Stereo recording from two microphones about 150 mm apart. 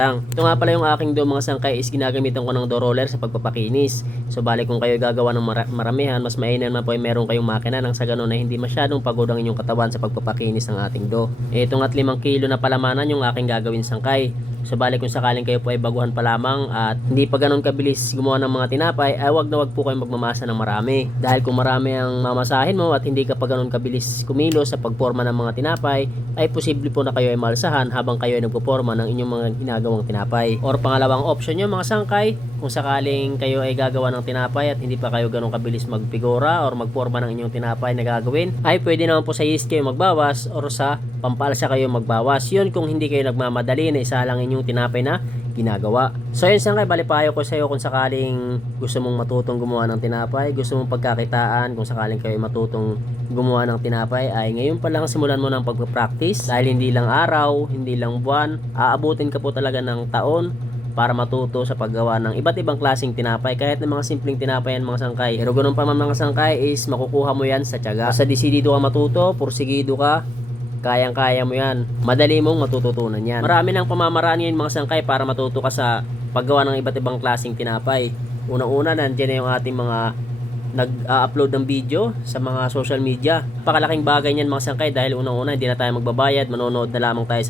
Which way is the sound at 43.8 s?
5° left (ahead or behind).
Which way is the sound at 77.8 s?
25° left (ahead or behind).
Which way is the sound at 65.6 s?
10° left (ahead or behind).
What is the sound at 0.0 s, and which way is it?
Speech, 5° left (ahead or behind).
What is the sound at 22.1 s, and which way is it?
Speech, 10° left (ahead or behind).